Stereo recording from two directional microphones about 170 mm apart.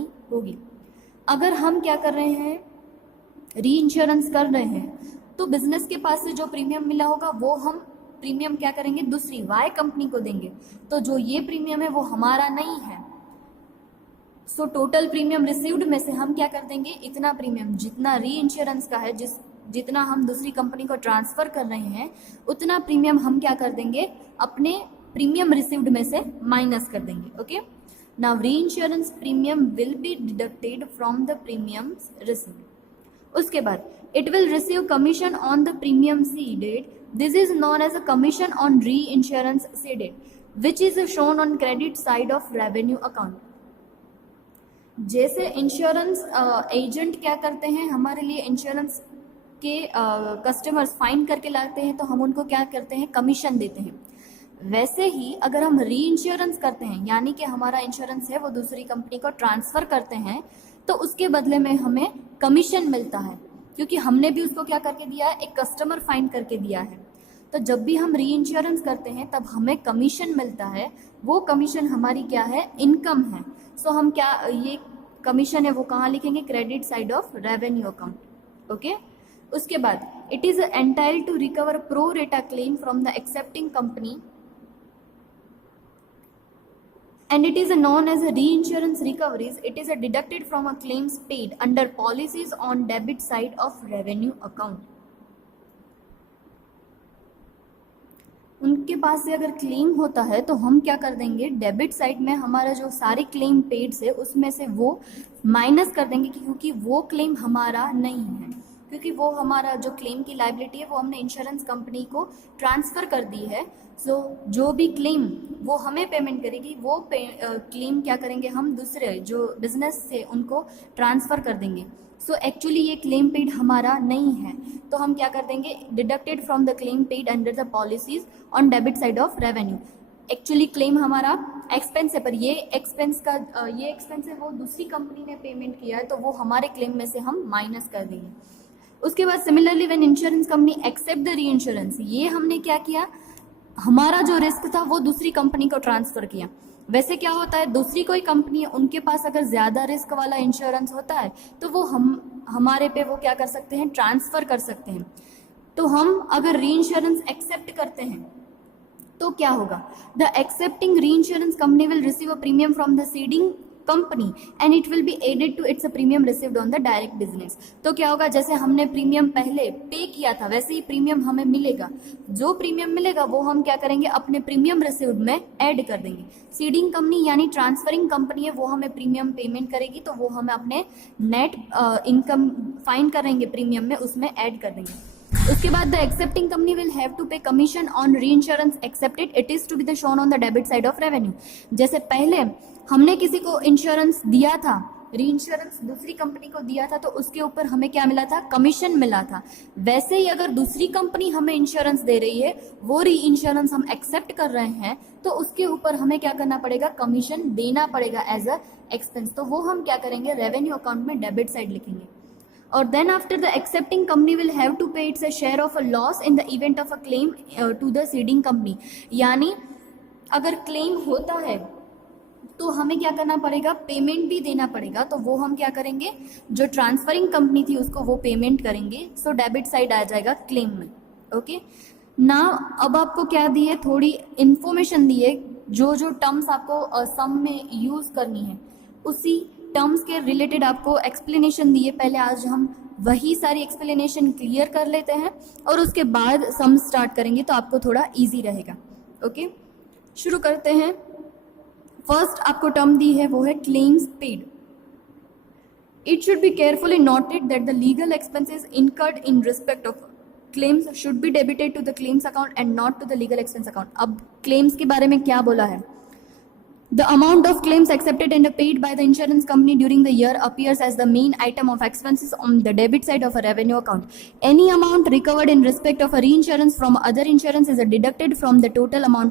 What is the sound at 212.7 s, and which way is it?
A woman's voice, 40° right (ahead or behind).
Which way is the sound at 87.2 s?
35° right (ahead or behind).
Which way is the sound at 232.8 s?
45° right (ahead or behind).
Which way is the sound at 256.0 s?
50° right (ahead or behind).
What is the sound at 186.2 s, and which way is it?
A woman's voice, 40° right (ahead or behind).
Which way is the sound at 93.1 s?
35° right (ahead or behind).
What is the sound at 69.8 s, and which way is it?
A woman's voice, 40° right (ahead or behind).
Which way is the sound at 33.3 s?
35° right (ahead or behind).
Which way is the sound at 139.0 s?
40° right (ahead or behind).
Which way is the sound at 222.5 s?
35° right (ahead or behind).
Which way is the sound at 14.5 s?
35° right (ahead or behind).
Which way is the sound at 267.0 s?
55° right (ahead or behind).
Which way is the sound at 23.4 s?
35° right (ahead or behind).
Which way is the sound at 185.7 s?
40° right (ahead or behind).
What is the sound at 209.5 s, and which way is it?
Speech, 25° right (ahead or behind).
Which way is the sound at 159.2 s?
40° right (ahead or behind).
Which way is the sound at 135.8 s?
45° right (ahead or behind).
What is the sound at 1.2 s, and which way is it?
A woman's voice, 35° right (ahead or behind).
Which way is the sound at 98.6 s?
35° right (ahead or behind).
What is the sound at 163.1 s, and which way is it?
A woman's voice, 40° right (ahead or behind).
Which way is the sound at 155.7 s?
40° right (ahead or behind).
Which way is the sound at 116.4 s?
40° right (ahead or behind).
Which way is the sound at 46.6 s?
35° right (ahead or behind).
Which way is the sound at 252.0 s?
45° right (ahead or behind).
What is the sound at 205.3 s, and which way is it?
A woman's voice, 25° right (ahead or behind).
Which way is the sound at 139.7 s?
40° right (ahead or behind).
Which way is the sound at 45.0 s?
40° right (ahead or behind).